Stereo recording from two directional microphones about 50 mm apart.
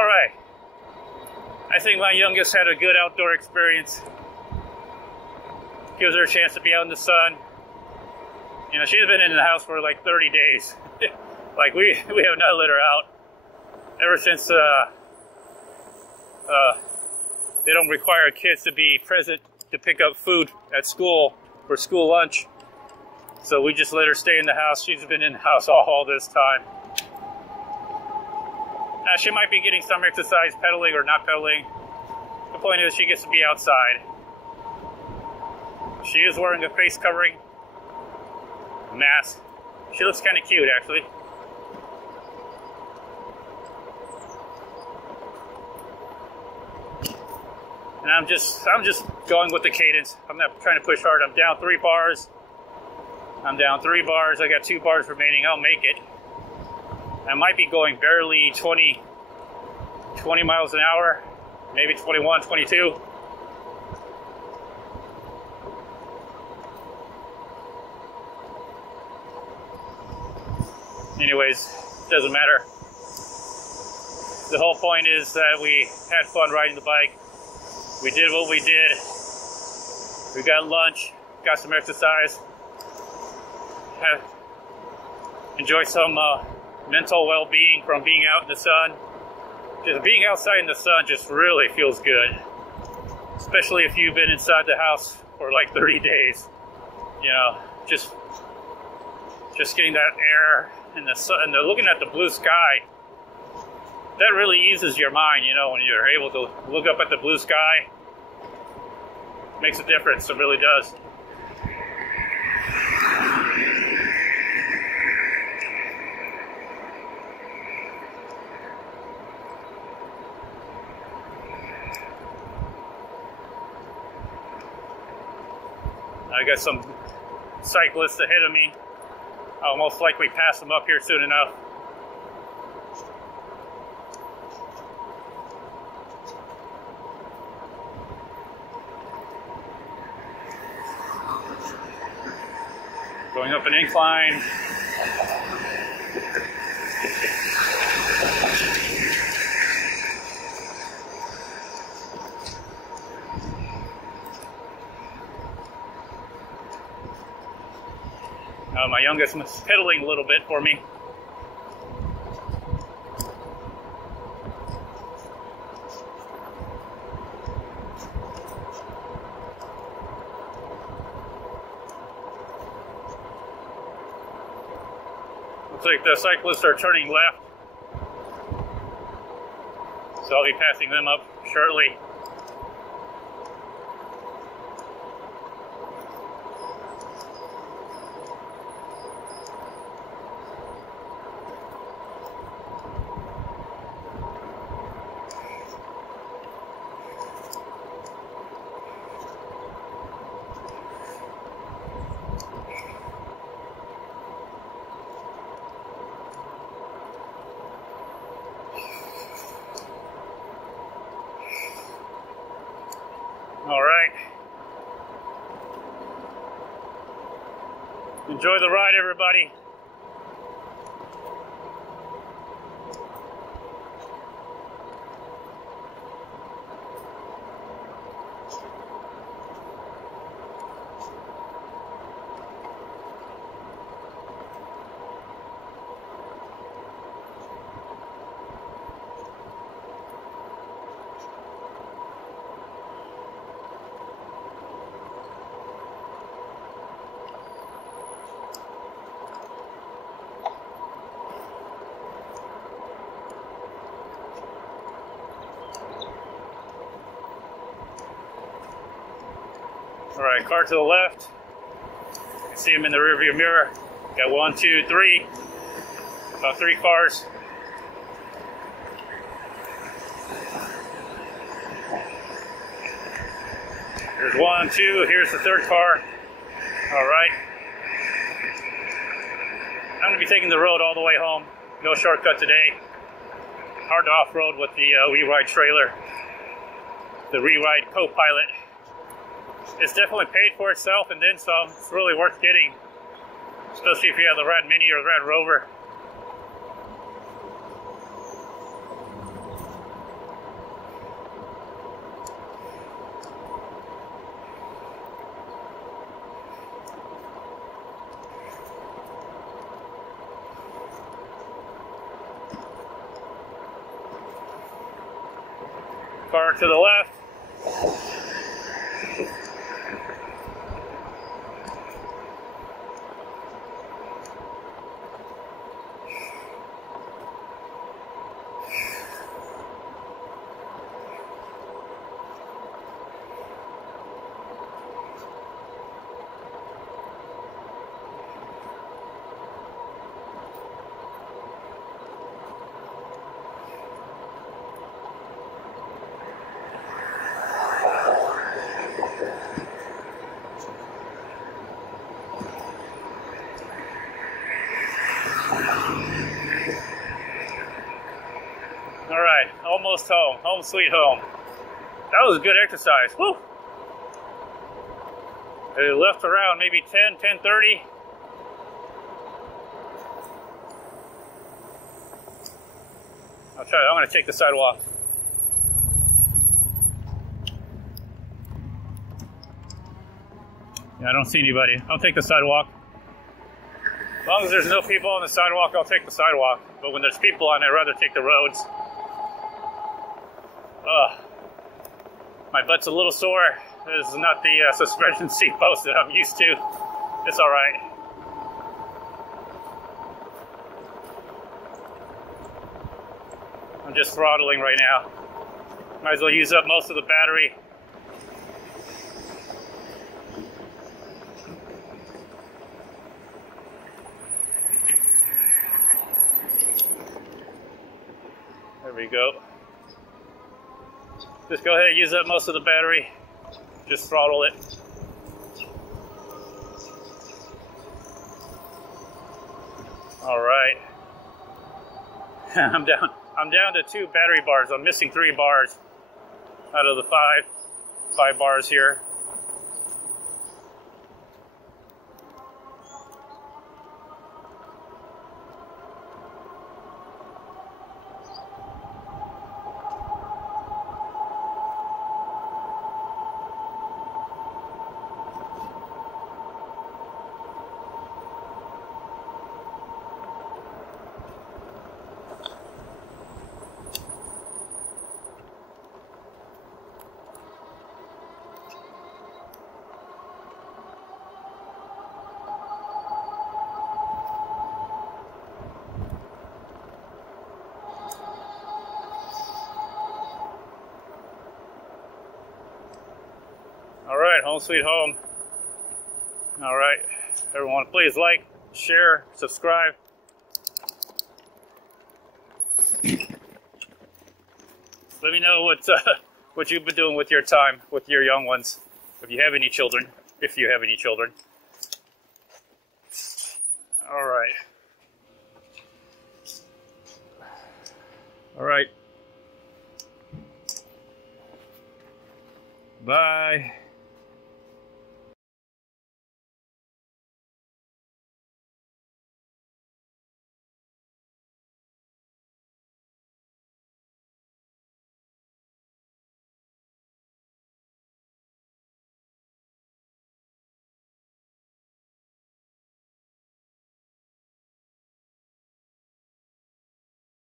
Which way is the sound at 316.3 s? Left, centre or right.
Left.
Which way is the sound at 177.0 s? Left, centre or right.
Centre.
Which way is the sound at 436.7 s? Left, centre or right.
Left.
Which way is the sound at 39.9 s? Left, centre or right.
Left.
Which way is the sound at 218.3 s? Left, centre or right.
Left.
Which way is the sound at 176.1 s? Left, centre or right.
Left.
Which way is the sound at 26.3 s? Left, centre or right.
Centre.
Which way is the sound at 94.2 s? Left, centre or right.
Left.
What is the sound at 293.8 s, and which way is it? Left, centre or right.
Speech, centre.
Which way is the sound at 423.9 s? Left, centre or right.
Left.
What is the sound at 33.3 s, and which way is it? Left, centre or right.
Speech, centre.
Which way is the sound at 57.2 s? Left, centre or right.
Left.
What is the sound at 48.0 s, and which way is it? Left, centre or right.
Speech, centre.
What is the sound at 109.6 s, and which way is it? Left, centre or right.
Speech, left.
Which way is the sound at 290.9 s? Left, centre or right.
Left.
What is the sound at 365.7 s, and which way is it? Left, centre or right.
Speech, left.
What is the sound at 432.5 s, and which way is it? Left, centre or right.
Speech, left.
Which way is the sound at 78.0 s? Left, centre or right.
Centre.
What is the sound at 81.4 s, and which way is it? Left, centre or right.
Speech, left.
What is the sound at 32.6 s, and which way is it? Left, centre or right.
Speech, left.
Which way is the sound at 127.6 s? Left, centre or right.
Left.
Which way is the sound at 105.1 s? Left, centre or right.
Centre.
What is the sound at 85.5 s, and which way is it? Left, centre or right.
Speech, centre.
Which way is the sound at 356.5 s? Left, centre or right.
Right.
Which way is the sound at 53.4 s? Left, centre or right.
Left.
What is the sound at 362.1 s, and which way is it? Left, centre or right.
Speech, left.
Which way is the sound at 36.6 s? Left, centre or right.
Centre.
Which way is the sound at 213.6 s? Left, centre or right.
Left.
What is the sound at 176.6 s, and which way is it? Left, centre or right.
Speech, left.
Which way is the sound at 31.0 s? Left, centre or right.
Centre.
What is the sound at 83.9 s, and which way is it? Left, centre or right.
Speech, centre.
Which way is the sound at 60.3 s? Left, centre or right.
Left.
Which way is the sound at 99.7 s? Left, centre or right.
Left.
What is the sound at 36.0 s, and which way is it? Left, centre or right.
Speech, left.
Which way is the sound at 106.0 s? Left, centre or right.
Centre.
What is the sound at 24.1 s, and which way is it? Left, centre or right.
Speech, left.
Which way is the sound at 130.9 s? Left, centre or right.
Left.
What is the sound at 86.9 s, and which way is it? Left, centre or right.
Speech, centre.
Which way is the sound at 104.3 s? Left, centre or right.
Left.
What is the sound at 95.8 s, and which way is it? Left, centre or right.
Speech, left.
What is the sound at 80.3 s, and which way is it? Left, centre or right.
Speech, centre.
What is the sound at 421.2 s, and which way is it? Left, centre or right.
Speech, left.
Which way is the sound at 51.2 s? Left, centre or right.
Left.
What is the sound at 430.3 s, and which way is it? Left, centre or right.
Speech, left.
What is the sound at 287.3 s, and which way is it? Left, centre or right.
Speech, centre.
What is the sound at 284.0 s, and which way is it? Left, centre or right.
Speech, centre.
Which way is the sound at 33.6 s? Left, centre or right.
Left.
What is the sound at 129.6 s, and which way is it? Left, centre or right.
Speech, left.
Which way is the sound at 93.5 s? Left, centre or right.
Centre.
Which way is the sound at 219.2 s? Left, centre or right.
Left.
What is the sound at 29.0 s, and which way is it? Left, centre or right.
Speech, left.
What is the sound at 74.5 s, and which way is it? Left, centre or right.
Speech, left.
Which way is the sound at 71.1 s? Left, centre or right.
Left.